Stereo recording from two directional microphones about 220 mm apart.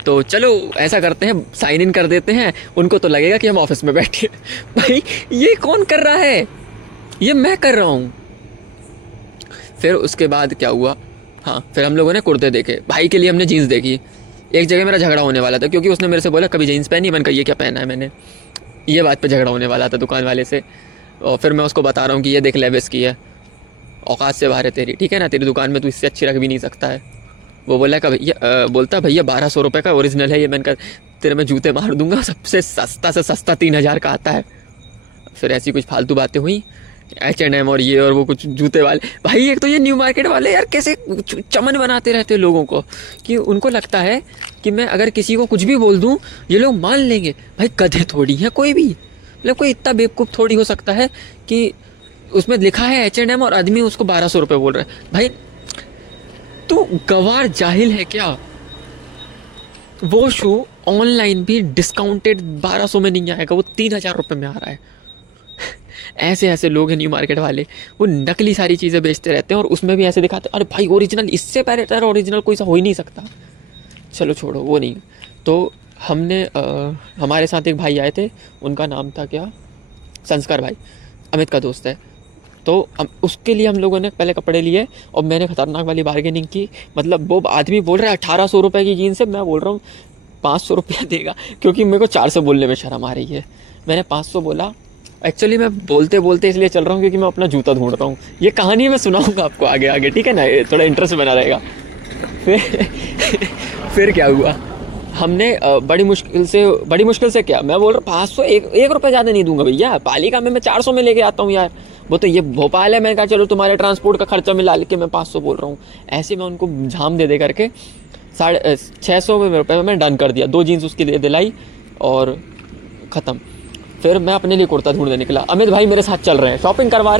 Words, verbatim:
तो चलो ऐसा करते हैं, साइन इन कर देते हैं। उनको तो लगेगा कि हम ऑफिस में बैठे। भाई ये कौन कर रहा है? ये मैं कर रहा हूँ। फिर उसके बाद क्या हुआ, हाँ फिर हम लोगों ने कुर्ते देखे, भाई के लिए हमने जीन्स देखी। एक जगह मेरा झगड़ा होने वाला था क्योंकि उसने मेरे से बोला कभी जीन्स पहनी, मैंने कहा ये क्या पहना है मैंने, ये बात पे झगड़ा होने वाला था दुकान वाले से। और फिर मैं उसको बता रहा हूँ कि ये देख लेविस की है, औकात से बाहर है तेरी, ठीक है ना, तेरी दुकान में तू इससे अच्छी रख भी नहीं सकता है। वो बोला का भैया, बोलता भैया बारह सौ रुपये का ओरिजिनल है ये। मैंने कहा तेरे मैं जूते मार दूंगा, सबसे सस्ता से सस्ता तीन हज़ार का आता है। फिर ऐसी कुछ फालतू बातें हुई, एच एंड एम और ये और वो कुछ जूते वाले। भाई एक तो ये न्यू मार्केट वाले यार कैसे चमन बनाते रहते हैं लोगों को, कि उनको लगता है कि मैं अगर किसी को कुछ भी बोल दूं ये लोग मान लेंगे। भाई गधे थोड़ी है कोई भी, मतलब कोई इतना बेवकूफ़ थोड़ी हो सकता है कि उसमें लिखा है एच एंड एम और आदमी उसको बारह सौ रुपये बोल रहा है। भाई तू गवार जाहिल है क्या? वो शू ऑनलाइन भी डिस्काउंटेड बारह सौ में नहीं आएगा, वो तीन हज़ार रुपये में आ रहा है। ऐसे ऐसे लोग हैं न्यू मार्केट वाले, वो नकली सारी चीज़ें बेचते रहते हैं और उसमें भी ऐसे दिखाते हैं अरे भाई ओरिजिनल, इससे बेहतर ओरिजिनल कोई सा हो ही नहीं सकता। चलो छोड़ो वो नहीं। तो हमने आ, हमारे साथ एक भाई आए थे, उनका नाम था क्या, संस्कार भाई, अमित का दोस्त है। तो उसके लिए हम लोगों ने पहले कपड़े लिए और मैंने ख़तरनाक वाली बार्गेनिंग की। मतलब वो आदमी बोल रहा है अठारह सौ रुपये की जीन्स है, मैं बोल रहा हूँ पाँच सौ रुपया देगा, क्योंकि मेरे को चार सौ बोलने में शर्म आ रही है। मैंने पाँच सौ बोला। एक्चुअली मैं बोलते बोलते इसलिए चल रहा हूँ क्योंकि मैं अपना जूता ढूंढ रहा हूँ। ये कहानी मैं सुनाऊँगा आपको आगे आगे, ठीक है ना, थोड़ा इंटरेस्ट बना रहेगा। फिर फिर क्या हुआ, हमने बड़ी मुश्किल से बड़ी मुश्किल से क्या, मैं बोल रहा हूँ पाँच सौ, एक एक रुपये ज़्यादा नहीं दूंगा भैया, पालिका में मैं चार सौ में लेके आता हूँ यार। वो तो ये भोपाल है, मैं कहा चलो तुम्हारे ट्रांसपोर्ट का खर्चा मिला लेके मैं पाँच सौ बोल रहा हूँ। ऐसे मैं उनको झाम दे दे करके साढ़े छः सौ रुपये में मैं डन कर दिया। दो जीन्स उसके लिए दिलाई और ख़त्म। फिर मैं अपने लिए कुर्ता ढूंढने निकला। अमित भाई मेरे साथ चल रहे हैं, शॉपिंग करवा रहे हैं।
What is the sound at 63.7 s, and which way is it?
Speech, 45° right (ahead or behind).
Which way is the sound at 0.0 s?
45° right (ahead or behind).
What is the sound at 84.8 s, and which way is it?
Speech, 30° right (ahead or behind).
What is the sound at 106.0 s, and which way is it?
Speech, 35° right (ahead or behind).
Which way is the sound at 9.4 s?
45° right (ahead or behind).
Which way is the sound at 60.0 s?
50° right (ahead or behind).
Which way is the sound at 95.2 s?
40° right (ahead or behind).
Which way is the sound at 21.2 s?
45° right (ahead or behind).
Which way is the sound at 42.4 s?
45° right (ahead or behind).